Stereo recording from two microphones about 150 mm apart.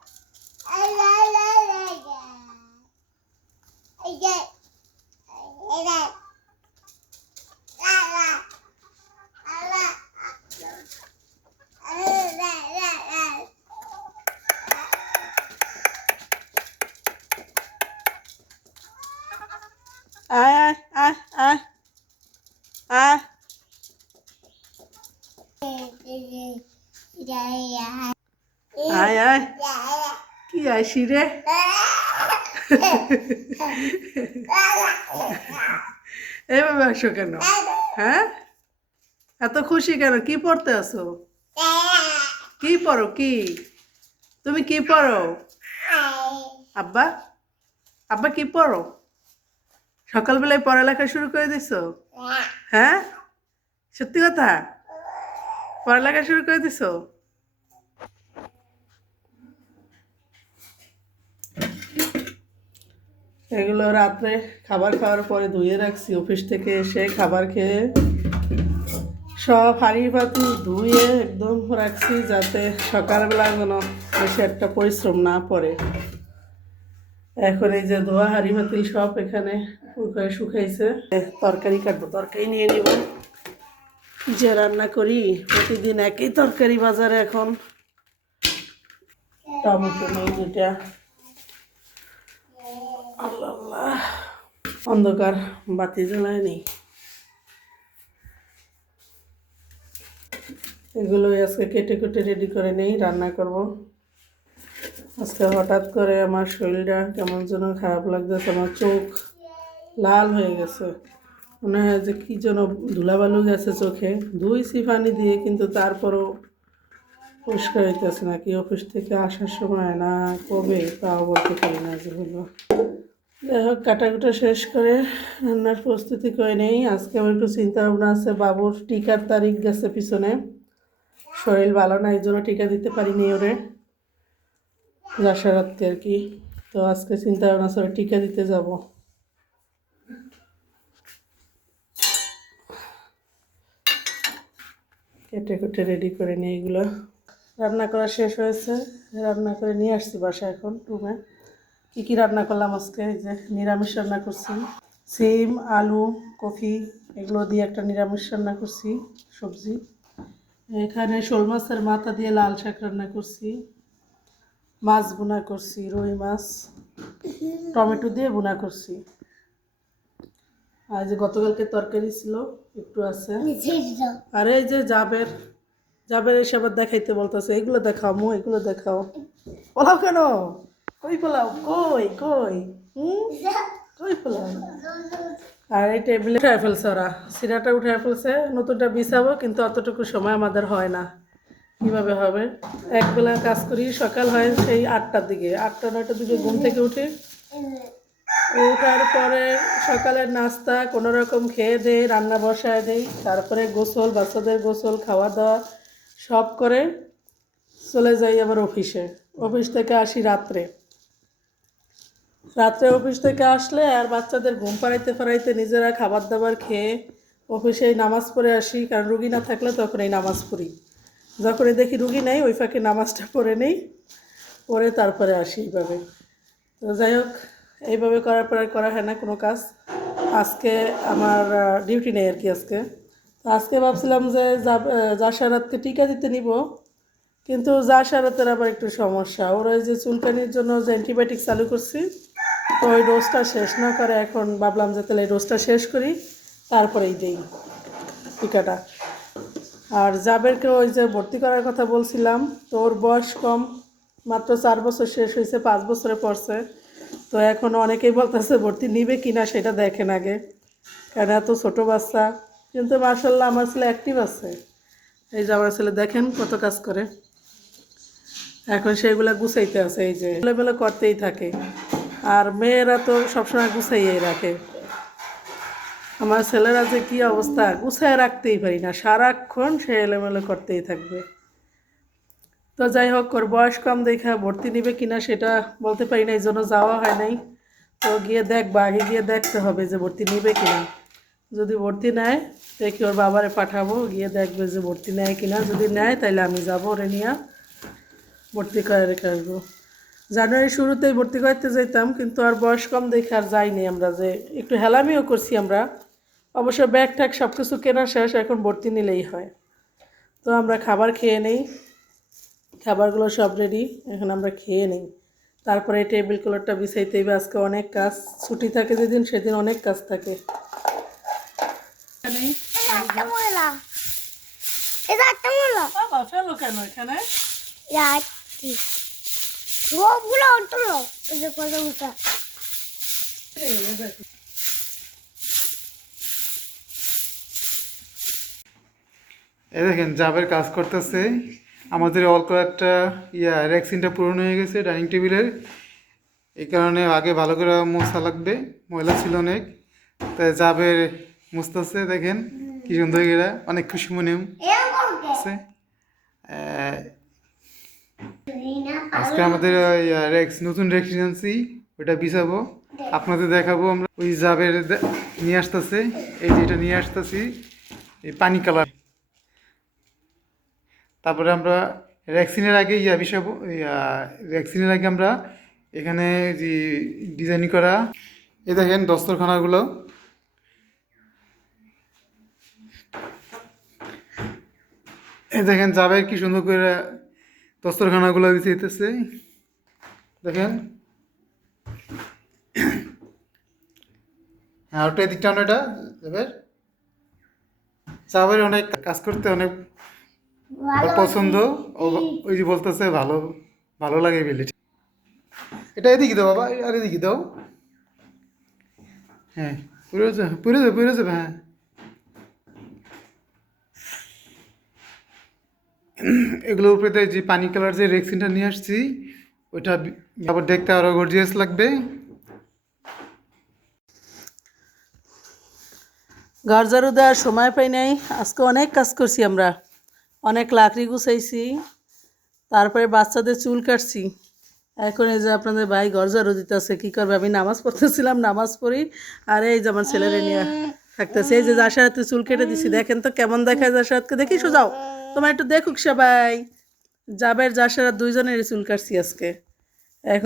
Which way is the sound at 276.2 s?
5° right (ahead or behind).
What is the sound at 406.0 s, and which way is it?
Speech, 5° left (ahead or behind).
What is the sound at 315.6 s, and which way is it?
Speech, 15° left (ahead or behind).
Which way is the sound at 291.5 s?
5° left (ahead or behind).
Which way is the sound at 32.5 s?
Centre (ahead or behind).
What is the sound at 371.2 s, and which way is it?
Speech, 10° left (ahead or behind).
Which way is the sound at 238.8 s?
25° left (ahead or behind).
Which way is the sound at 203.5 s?
35° left (ahead or behind).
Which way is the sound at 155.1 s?
15° left (ahead or behind).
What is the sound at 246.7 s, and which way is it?
Speech, 35° left (ahead or behind).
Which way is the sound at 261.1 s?
15° left (ahead or behind).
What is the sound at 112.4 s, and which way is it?
Speech, 50° right (ahead or behind).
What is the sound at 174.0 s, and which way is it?
A woman's voice, 45° left (ahead or behind).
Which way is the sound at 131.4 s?
20° right (ahead or behind).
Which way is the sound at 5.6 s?
50° right (ahead or behind).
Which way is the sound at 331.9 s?
15° left (ahead or behind).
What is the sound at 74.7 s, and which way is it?
Speech, 40° right (ahead or behind).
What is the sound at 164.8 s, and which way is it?
Speech, 5° left (ahead or behind).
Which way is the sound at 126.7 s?
25° right (ahead or behind).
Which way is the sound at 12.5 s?
35° right (ahead or behind).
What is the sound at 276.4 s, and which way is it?
Speech, 5° left (ahead or behind).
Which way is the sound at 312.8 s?
10° left (ahead or behind).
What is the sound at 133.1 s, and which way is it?
Speech, 20° right (ahead or behind).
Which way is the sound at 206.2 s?
20° left (ahead or behind).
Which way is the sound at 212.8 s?
10° left (ahead or behind).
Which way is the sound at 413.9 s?
45° left (ahead or behind).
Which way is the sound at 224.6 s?
30° left (ahead or behind).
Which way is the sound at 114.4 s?
45° right (ahead or behind).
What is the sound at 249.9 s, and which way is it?
Speech, 15° left (ahead or behind).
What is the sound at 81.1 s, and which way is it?
A man's voice, 20° right (ahead or behind).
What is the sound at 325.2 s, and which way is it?
Speech, 40° left (ahead or behind).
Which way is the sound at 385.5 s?
10° left (ahead or behind).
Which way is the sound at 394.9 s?
5° left (ahead or behind).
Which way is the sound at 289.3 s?
20° left (ahead or behind).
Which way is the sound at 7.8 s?
90° right.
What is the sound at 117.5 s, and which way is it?
Speech, 40° right (ahead or behind).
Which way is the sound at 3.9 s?
45° right (ahead or behind).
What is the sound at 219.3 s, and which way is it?
Speech, 30° left (ahead or behind).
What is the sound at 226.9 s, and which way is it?
Speech, 35° left (ahead or behind).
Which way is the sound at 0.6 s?
50° right (ahead or behind).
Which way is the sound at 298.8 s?
25° left (ahead or behind).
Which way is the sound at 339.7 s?
10° left (ahead or behind).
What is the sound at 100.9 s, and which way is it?
Speech, 25° right (ahead or behind).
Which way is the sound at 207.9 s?
25° left (ahead or behind).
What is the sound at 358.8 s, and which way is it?
Speech, 5° left (ahead or behind).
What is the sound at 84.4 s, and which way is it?
Speech, 50° right (ahead or behind).